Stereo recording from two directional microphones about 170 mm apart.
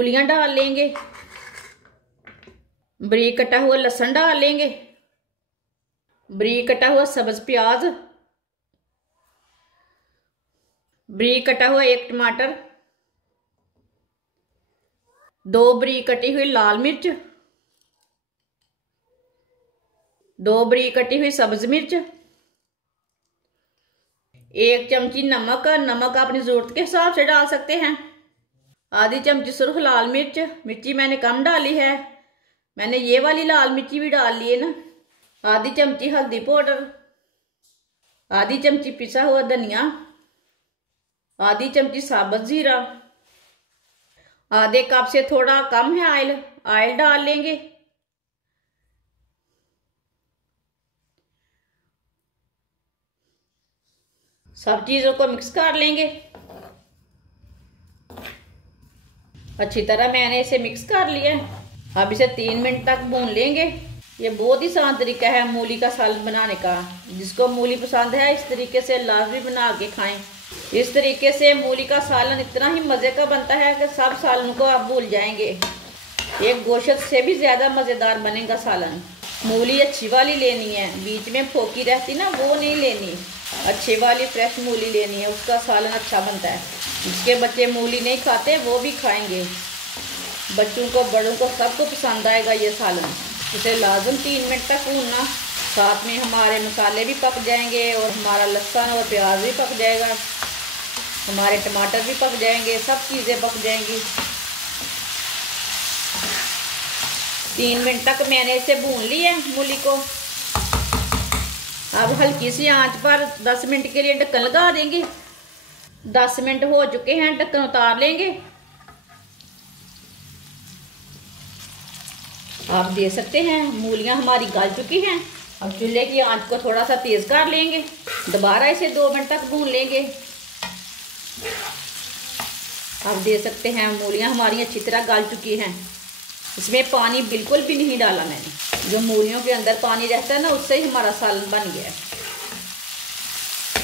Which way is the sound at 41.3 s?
65° right (ahead or behind).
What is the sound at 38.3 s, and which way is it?
A woman's voice, 65° right (ahead or behind).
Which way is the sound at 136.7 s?
50° right (ahead or behind).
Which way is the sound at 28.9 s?
65° right (ahead or behind).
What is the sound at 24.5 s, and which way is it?
A woman's voice, 65° right (ahead or behind).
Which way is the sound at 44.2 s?
60° right (ahead or behind).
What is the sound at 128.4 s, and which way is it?
Frying, 55° right (ahead or behind).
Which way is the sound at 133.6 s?
55° right (ahead or behind).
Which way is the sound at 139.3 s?
50° right (ahead or behind).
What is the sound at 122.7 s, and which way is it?
Speech, 50° right (ahead or behind).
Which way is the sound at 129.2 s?
50° right (ahead or behind).